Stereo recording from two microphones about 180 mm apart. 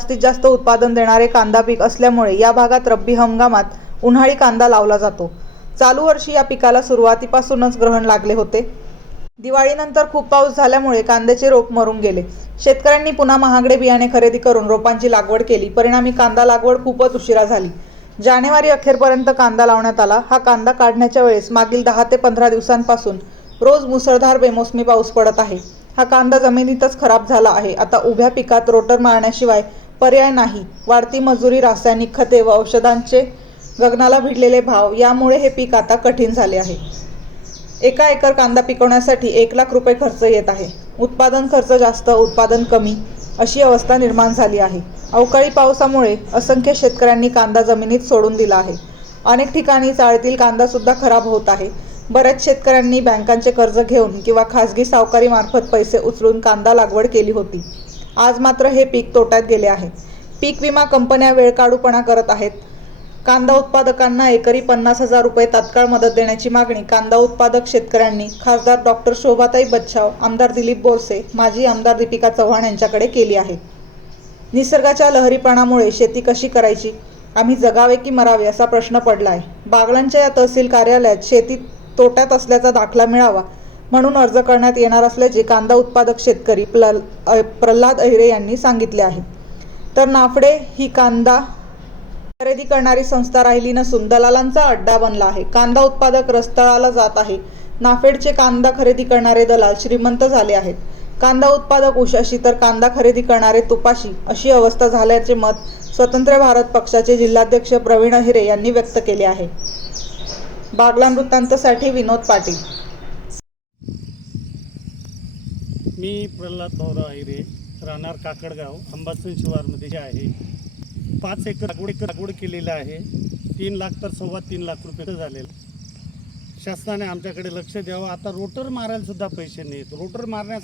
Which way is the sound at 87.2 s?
35° right (ahead or behind).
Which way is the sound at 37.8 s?
35° right (ahead or behind).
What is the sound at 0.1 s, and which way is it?
Speech, 25° right (ahead or behind).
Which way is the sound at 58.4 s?
30° right (ahead or behind).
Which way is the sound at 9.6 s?
25° right (ahead or behind).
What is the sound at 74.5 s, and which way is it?
A woman's voice, 35° right (ahead or behind).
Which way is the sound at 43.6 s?
30° right (ahead or behind).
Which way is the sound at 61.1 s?
20° right (ahead or behind).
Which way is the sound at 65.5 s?
40° right (ahead or behind).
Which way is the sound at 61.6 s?
35° right (ahead or behind).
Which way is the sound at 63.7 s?
35° right (ahead or behind).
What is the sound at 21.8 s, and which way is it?
A woman's voice, 25° right (ahead or behind).